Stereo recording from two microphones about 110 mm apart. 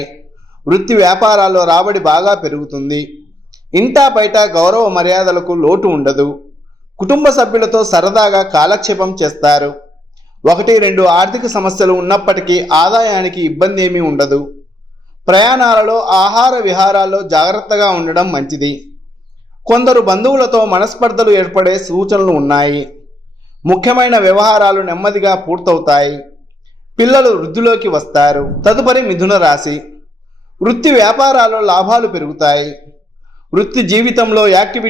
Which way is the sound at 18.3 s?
40° right (ahead or behind).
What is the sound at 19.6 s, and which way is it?
A man's voice, 30° right (ahead or behind).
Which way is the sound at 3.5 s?
35° right (ahead or behind).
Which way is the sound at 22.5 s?
45° right (ahead or behind).